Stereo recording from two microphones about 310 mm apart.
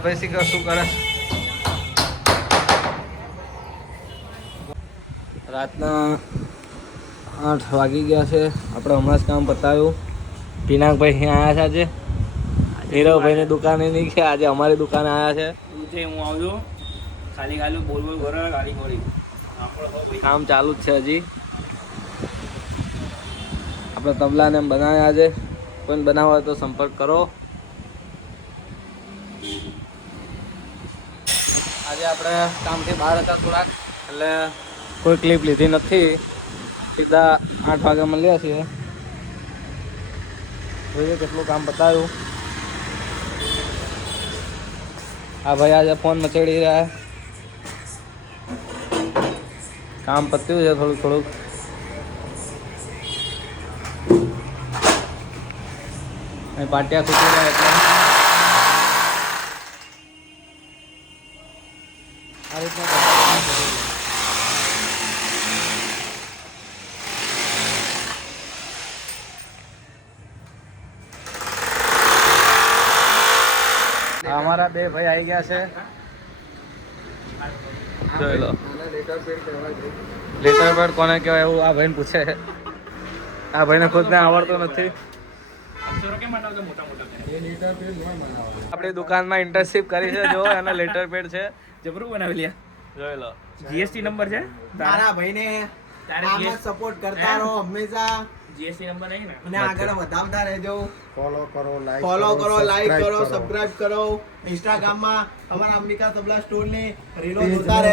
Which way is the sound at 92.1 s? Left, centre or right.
Centre.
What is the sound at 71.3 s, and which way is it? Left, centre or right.
Jackhammer, centre.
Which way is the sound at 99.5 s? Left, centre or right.
Centre.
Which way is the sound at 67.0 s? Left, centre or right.
Centre.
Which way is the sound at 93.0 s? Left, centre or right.
Centre.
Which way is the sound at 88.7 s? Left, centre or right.
Centre.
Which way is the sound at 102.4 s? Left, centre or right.
Centre.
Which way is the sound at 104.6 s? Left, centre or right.
Right.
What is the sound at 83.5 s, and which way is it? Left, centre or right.
A man's voice, centre.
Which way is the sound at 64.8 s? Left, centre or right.
Centre.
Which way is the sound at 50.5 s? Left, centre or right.
Centre.